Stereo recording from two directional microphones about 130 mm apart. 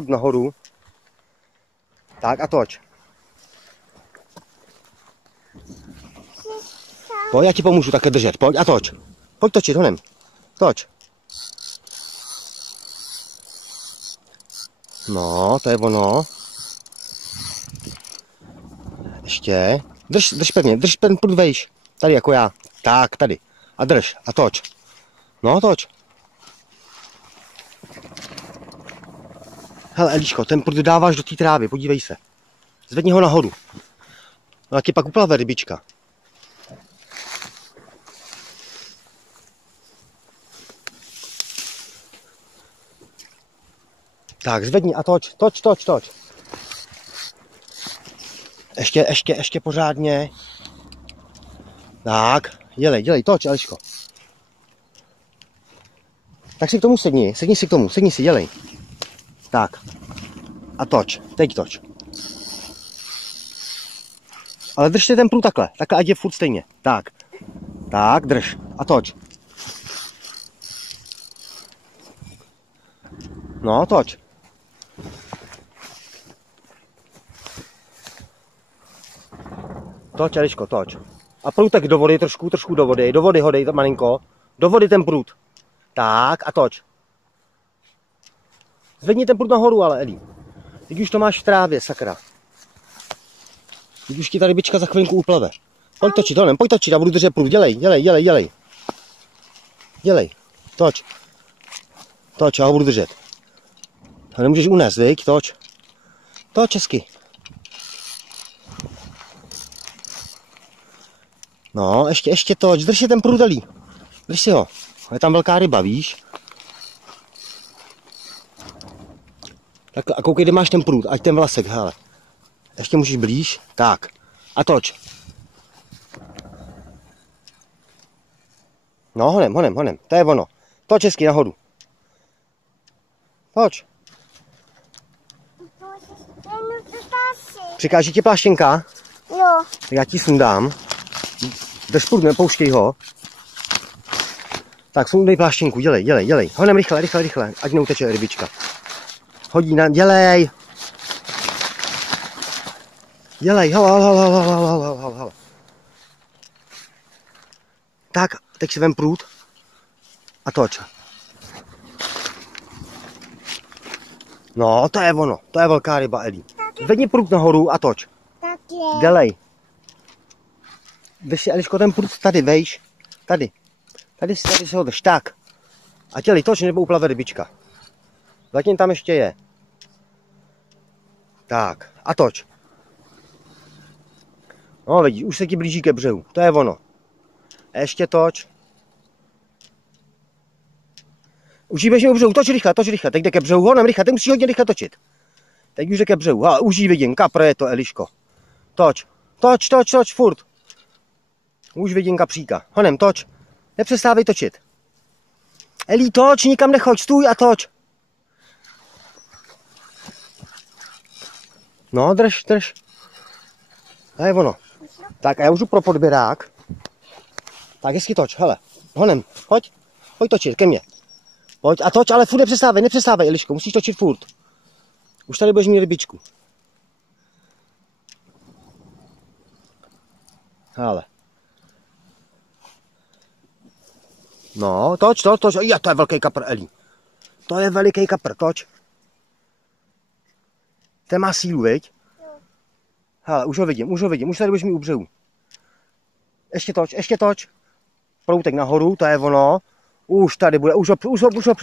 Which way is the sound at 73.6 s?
20° left (ahead or behind).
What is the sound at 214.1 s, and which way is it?
Speech, 10° right (ahead or behind).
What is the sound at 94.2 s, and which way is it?
Speech, 60° right (ahead or behind).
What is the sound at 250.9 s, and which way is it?
Speech, 20° right (ahead or behind).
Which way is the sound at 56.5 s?
35° left (ahead or behind).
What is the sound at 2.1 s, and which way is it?
Speech, centre (ahead or behind).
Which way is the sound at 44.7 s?
30° left (ahead or behind).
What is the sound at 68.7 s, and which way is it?
Speech, 30° left (ahead or behind).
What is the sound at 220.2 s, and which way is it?
Speech, 50° right (ahead or behind).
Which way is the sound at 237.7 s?
10° right (ahead or behind).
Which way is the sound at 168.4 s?
60° left (ahead or behind).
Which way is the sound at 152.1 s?
15° left (ahead or behind).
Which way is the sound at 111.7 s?
50° right (ahead or behind).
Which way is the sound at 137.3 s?
15° left (ahead or behind).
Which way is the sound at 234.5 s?
40° right (ahead or behind).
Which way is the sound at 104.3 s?
45° right (ahead or behind).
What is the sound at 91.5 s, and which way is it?
Speech, 15° right (ahead or behind).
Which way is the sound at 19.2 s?
50° right (ahead or behind).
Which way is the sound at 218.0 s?
35° right (ahead or behind).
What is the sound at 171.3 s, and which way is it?
Speech, 20° left (ahead or behind).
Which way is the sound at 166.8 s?
10° left (ahead or behind).